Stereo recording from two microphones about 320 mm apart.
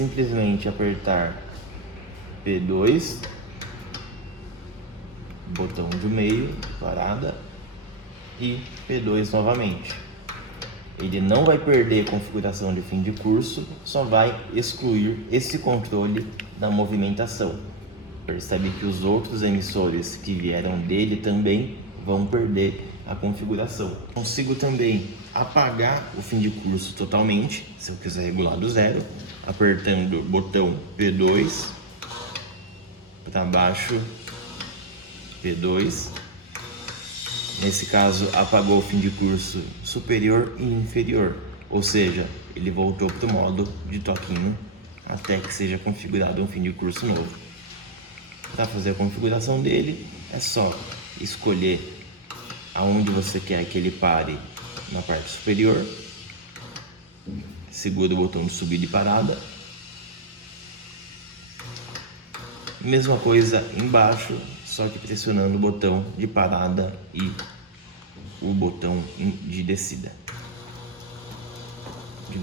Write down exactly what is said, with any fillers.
Simplesmente apertar P dois, botão de meio, parada, e P dois novamente. Ele não vai perder a configuração de fim de curso, só vai excluir esse controle da movimentação. Percebe que os outros emissores que vieram dele também vão perder a configuração. Consigo também apagar o fim de curso totalmente, se eu quiser regular do zero, apertando o botão P dois, para baixo, P dois. Nesse caso, apagou o fim de curso superior e inferior, ou seja, ele voltou para o modo de toquinho até que seja configurado um fim de curso novo. Para fazer a configuração dele, é só escolher aonde você quer que ele pare na parte superior, segura o botão de subida e parada. Mesma coisa embaixo, só que pressionando o botão de parada e o botão de descida.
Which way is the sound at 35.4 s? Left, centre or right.
Right.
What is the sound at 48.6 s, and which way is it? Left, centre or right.
Speech, right.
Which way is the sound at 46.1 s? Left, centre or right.
Right.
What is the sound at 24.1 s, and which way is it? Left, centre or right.
Speech, right.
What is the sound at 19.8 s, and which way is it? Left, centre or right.
Speech, right.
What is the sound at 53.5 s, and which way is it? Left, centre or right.
Speech, right.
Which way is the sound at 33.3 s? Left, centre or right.
Right.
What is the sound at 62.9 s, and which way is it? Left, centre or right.
Speech, right.